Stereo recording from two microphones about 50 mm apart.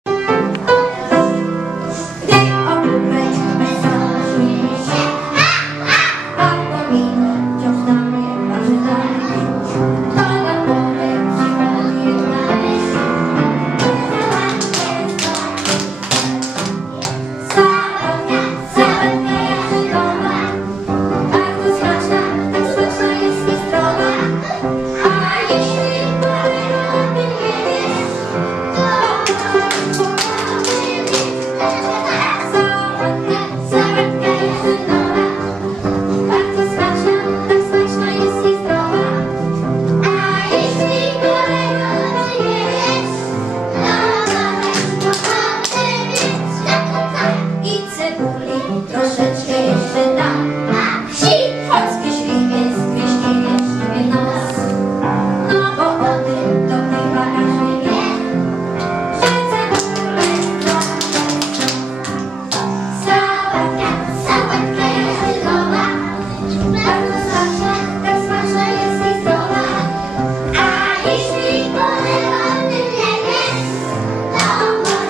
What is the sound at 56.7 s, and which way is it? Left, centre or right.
Music, right.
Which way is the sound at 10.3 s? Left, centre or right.
Centre.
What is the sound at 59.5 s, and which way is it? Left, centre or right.
Music, centre.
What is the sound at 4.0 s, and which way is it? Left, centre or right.
Music, centre.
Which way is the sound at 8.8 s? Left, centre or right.
Centre.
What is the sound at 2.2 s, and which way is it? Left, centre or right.
Music, right.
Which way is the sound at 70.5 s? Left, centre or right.
Centre.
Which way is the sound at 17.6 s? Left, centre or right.
Right.